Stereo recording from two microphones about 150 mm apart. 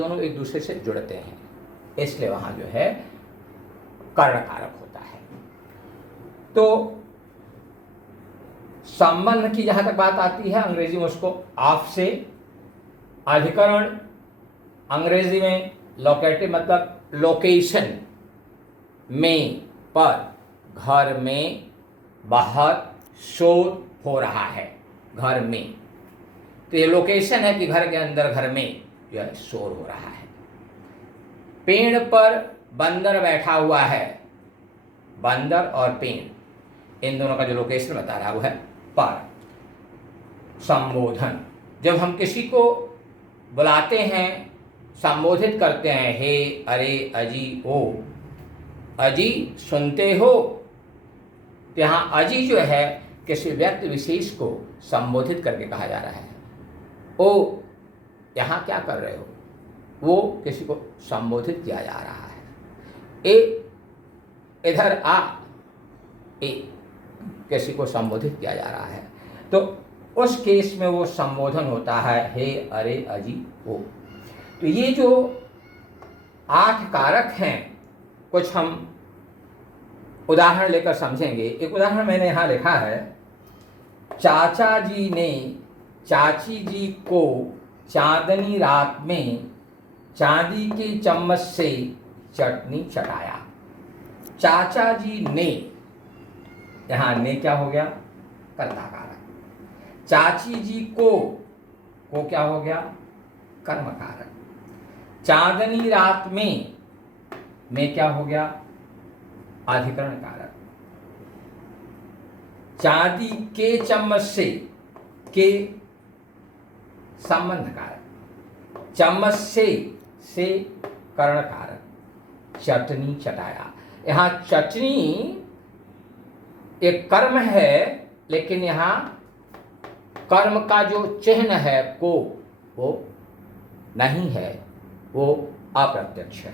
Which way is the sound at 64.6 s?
25° right (ahead or behind).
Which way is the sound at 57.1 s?
30° right (ahead or behind).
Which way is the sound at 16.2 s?
25° right (ahead or behind).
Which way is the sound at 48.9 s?
25° right (ahead or behind).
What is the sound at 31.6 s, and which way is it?
Speech, 25° right (ahead or behind).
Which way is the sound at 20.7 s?
30° right (ahead or behind).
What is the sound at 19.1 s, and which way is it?
A man's voice, 35° right (ahead or behind).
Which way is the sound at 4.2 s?
25° right (ahead or behind).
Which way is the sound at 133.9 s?
30° right (ahead or behind).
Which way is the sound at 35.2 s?
25° right (ahead or behind).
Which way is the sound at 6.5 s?
25° right (ahead or behind).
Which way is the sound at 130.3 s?
30° right (ahead or behind).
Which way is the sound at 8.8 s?
25° right (ahead or behind).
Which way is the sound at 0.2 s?
25° right (ahead or behind).